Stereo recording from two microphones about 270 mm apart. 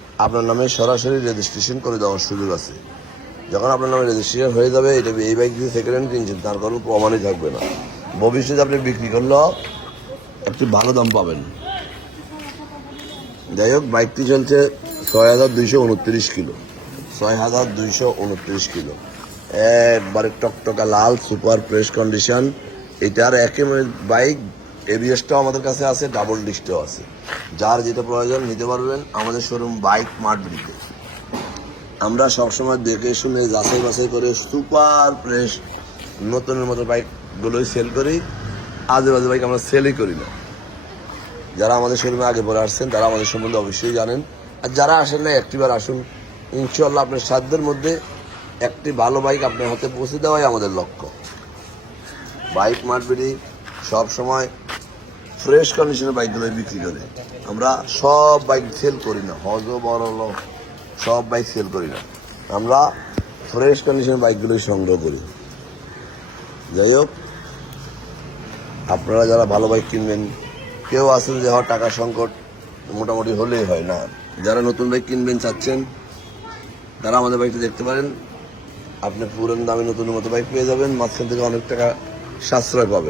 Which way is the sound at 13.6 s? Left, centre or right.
Centre.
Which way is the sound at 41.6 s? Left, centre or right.
Centre.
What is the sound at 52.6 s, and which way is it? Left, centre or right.
A man's voice, centre.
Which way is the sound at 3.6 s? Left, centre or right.
Centre.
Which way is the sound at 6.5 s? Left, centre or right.
Centre.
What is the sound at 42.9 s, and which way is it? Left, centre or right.
A man's voice, centre.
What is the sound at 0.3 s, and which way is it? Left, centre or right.
Speech, centre.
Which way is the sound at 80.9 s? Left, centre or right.
Centre.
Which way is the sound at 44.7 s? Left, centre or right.
Centre.